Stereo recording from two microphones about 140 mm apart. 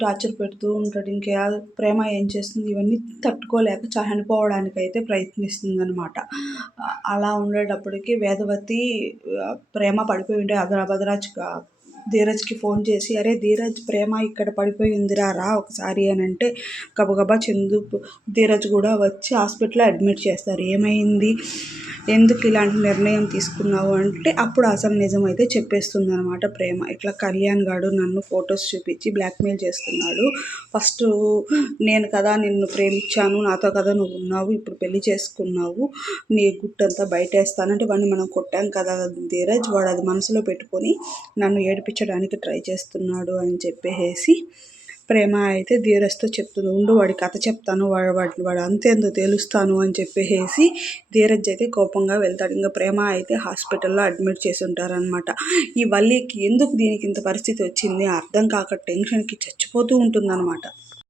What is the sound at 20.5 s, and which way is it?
Speech, 5° right (ahead or behind).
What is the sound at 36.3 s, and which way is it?
Speech, 10° right (ahead or behind).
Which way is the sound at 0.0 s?
Centre (ahead or behind).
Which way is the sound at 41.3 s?
5° right (ahead or behind).